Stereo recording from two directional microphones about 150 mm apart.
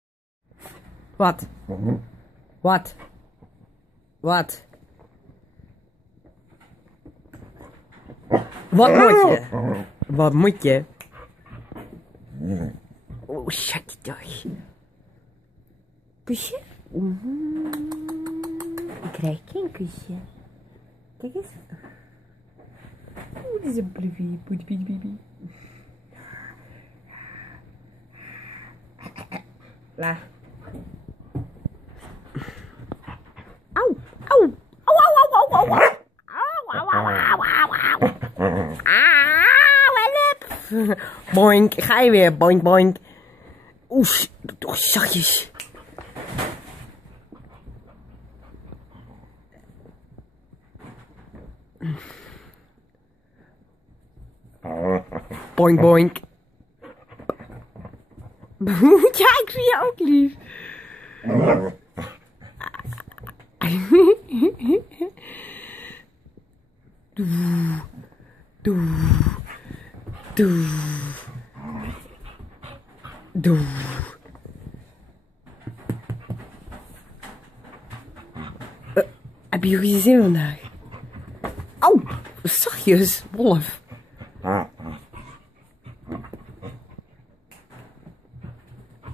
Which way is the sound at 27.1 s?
40° right (ahead or behind).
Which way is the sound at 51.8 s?
5° left (ahead or behind).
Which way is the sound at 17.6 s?
30° right (ahead or behind).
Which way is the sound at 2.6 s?
20° left (ahead or behind).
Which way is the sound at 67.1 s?
10° left (ahead or behind).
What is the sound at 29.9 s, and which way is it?
Speech, 35° right (ahead or behind).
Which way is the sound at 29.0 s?
40° right (ahead or behind).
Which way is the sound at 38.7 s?
15° left (ahead or behind).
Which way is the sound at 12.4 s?
35° right (ahead or behind).